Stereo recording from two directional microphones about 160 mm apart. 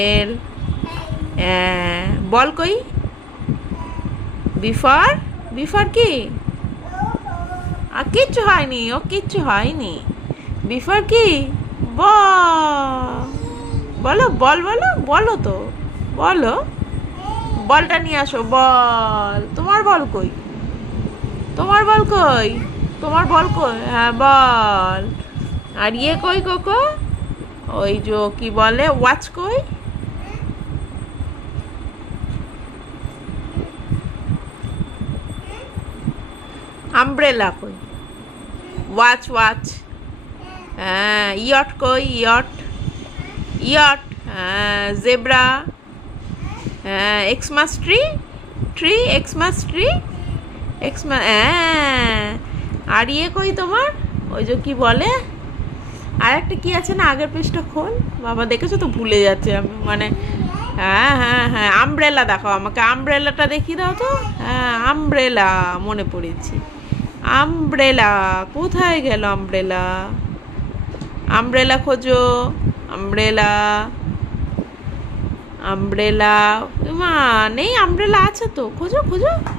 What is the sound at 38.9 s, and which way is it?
Speech, 5° right (ahead or behind).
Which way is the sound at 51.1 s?
5° right (ahead or behind).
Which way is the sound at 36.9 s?
5° right (ahead or behind).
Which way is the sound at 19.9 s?
15° right (ahead or behind).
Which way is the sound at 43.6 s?
5° right (ahead or behind).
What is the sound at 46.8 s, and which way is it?
Speech, 5° right (ahead or behind).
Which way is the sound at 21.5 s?
5° right (ahead or behind).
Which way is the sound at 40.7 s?
5° right (ahead or behind).